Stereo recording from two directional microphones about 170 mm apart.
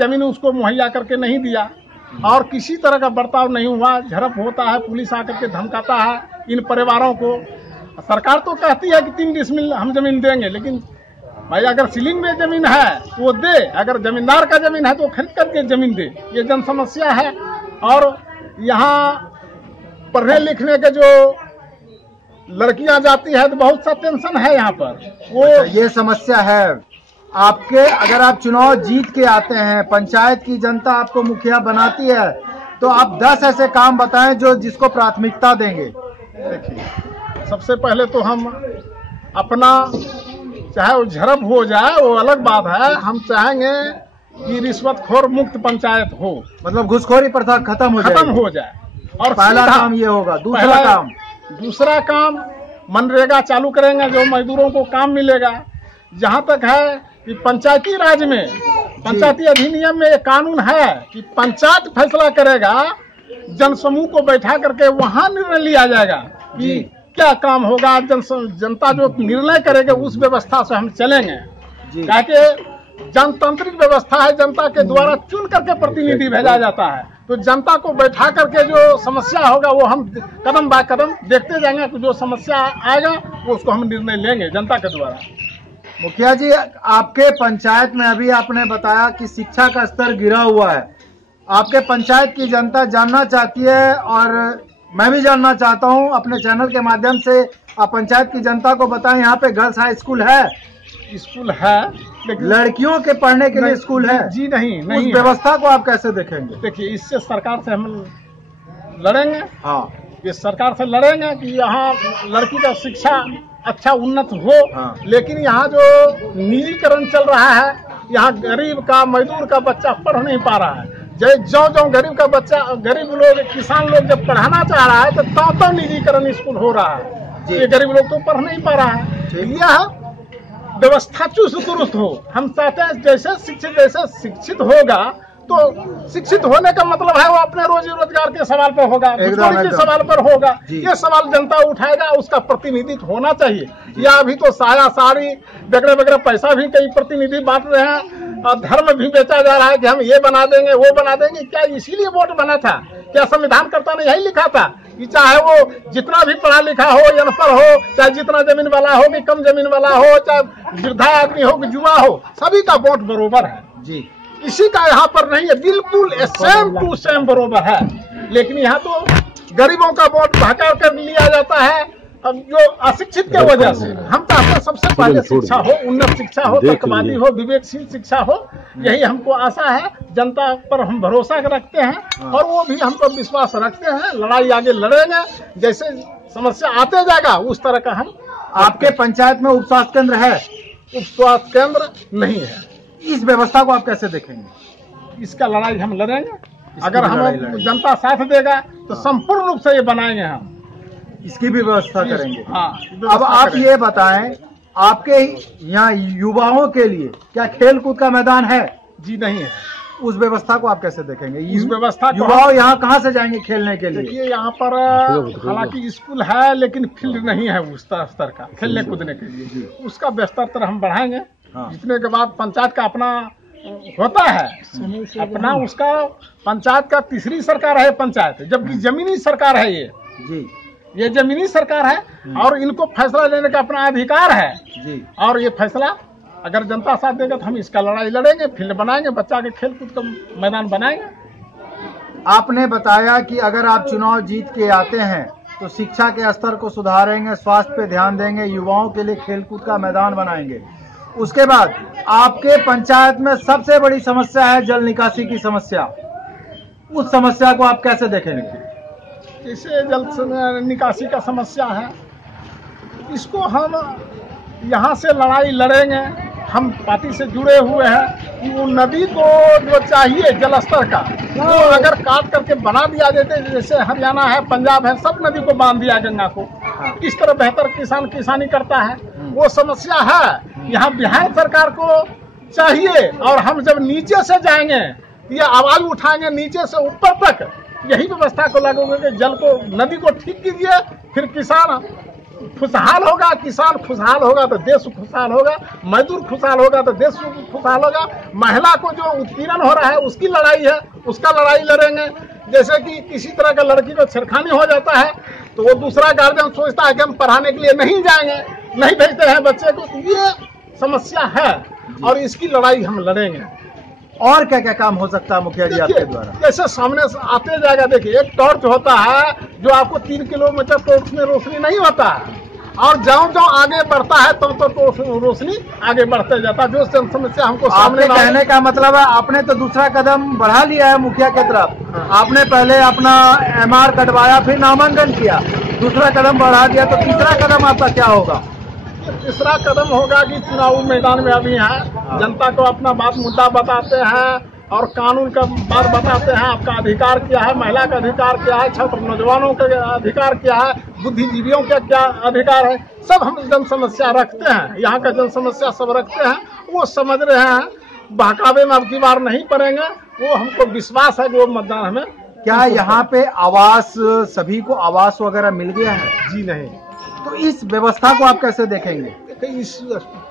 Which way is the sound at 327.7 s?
15° right (ahead or behind).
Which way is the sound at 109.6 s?
15° right (ahead or behind).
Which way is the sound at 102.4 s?
15° right (ahead or behind).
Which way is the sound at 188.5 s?
15° right (ahead or behind).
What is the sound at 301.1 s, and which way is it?
A man's voice, centre (ahead or behind).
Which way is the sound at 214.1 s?
Centre (ahead or behind).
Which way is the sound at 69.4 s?
Centre (ahead or behind).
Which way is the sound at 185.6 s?
Centre (ahead or behind).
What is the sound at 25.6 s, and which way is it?
Speech, 20° right (ahead or behind).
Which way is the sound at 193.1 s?
15° right (ahead or behind).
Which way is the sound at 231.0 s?
Centre (ahead or behind).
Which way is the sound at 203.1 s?
15° right (ahead or behind).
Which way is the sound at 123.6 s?
Centre (ahead or behind).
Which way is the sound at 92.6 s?
15° right (ahead or behind).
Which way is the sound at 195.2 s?
Centre (ahead or behind).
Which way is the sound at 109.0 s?
Centre (ahead or behind).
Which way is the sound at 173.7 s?
20° right (ahead or behind).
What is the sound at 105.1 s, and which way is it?
Male singing, 15° right (ahead or behind).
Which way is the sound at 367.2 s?
15° right (ahead or behind).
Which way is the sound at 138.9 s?
5° right (ahead or behind).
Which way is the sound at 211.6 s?
Centre (ahead or behind).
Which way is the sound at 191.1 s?
5° left (ahead or behind).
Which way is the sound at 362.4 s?
15° right (ahead or behind).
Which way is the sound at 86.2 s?
20° right (ahead or behind).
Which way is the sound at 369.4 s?
Centre (ahead or behind).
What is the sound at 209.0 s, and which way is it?
Speech, centre (ahead or behind).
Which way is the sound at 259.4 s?
Centre (ahead or behind).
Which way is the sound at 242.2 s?
15° right (ahead or behind).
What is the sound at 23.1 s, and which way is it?
A man's voice, centre (ahead or behind).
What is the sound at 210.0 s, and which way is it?
A man's voice, 15° right (ahead or behind).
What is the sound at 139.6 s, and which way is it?
A man's voice, centre (ahead or behind).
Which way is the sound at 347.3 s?
Centre (ahead or behind).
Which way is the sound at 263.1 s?
Centre (ahead or behind).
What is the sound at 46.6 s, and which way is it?
Speech, 20° right (ahead or behind).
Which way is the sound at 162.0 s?
Centre (ahead or behind).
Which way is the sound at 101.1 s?
Centre (ahead or behind).